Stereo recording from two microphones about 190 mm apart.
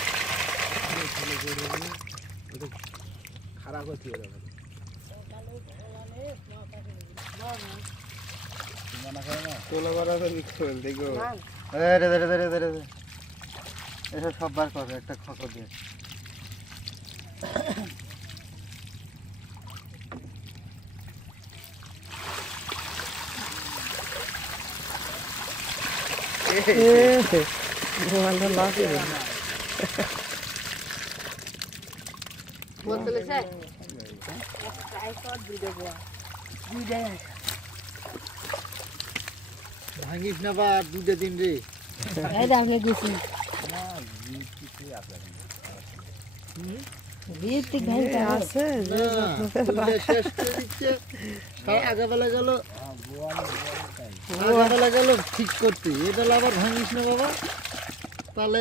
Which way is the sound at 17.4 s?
25° right (ahead or behind).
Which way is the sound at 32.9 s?
5° left (ahead or behind).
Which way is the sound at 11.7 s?
Centre (ahead or behind).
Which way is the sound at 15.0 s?
10° left (ahead or behind).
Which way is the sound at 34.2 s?
10° left (ahead or behind).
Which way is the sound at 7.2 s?
Centre (ahead or behind).